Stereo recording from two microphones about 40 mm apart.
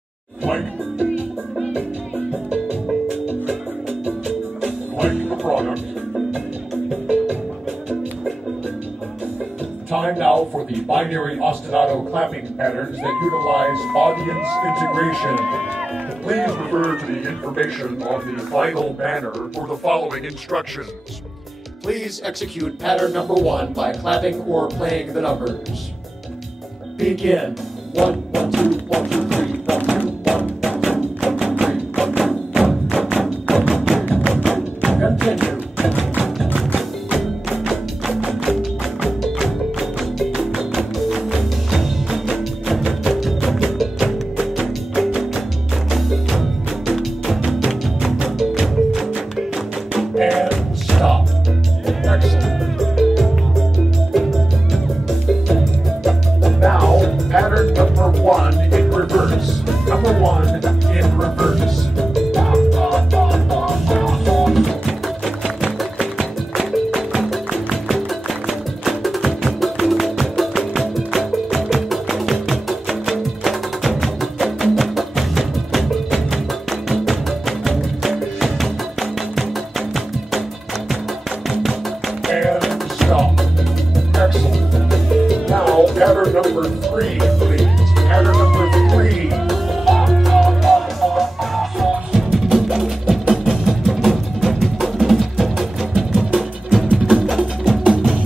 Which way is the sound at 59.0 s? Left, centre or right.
Centre.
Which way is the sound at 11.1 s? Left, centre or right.
Centre.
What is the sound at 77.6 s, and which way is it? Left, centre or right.
Music, centre.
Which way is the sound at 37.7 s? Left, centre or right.
Centre.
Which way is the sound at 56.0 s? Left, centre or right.
Centre.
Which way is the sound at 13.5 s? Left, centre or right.
Centre.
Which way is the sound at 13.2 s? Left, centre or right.
Right.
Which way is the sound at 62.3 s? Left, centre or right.
Centre.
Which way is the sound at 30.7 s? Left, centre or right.
Centre.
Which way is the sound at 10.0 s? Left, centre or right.
Centre.